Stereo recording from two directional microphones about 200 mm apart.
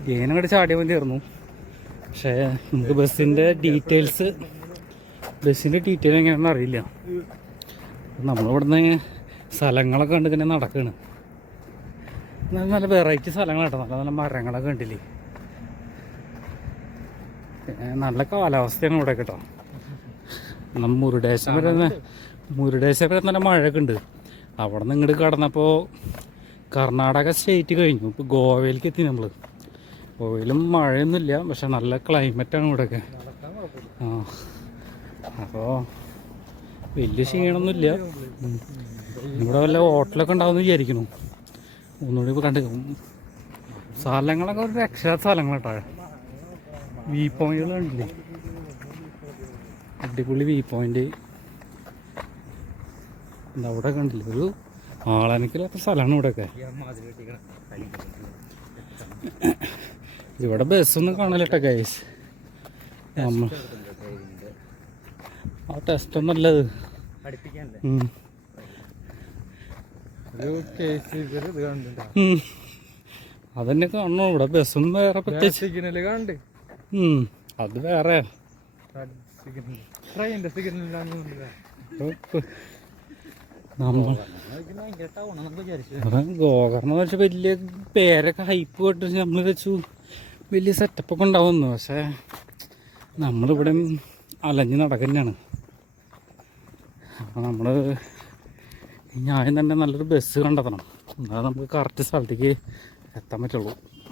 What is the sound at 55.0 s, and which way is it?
Speech, 35° right (ahead or behind).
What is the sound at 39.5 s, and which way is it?
Speech, 30° left (ahead or behind).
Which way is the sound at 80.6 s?
50° right (ahead or behind).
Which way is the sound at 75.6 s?
60° right (ahead or behind).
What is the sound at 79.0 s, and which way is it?
Speech, 60° right (ahead or behind).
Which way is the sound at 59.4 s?
35° right (ahead or behind).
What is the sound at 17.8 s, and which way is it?
Speech, 15° right (ahead or behind).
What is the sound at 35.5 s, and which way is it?
Speech, 15° left (ahead or behind).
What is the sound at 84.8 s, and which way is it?
Speech, 60° right (ahead or behind).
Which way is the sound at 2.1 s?
25° right (ahead or behind).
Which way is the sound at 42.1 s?
25° left (ahead or behind).